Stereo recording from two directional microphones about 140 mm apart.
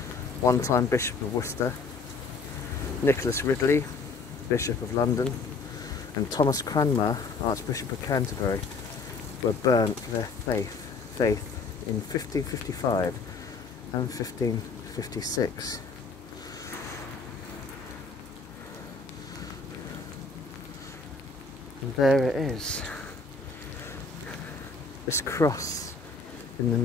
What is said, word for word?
one-time Bishop of Worcester, Nicholas Ridley, Bishop of London, and Thomas Cranmer, Archbishop of Canterbury, were burnt for their faith, faith in fifteen fifty-five and fifteen fifty-six. And there it is, this cross in the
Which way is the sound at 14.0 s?
25° left (ahead or behind).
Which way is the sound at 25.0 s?
20° left (ahead or behind).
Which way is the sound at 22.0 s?
Centre (ahead or behind).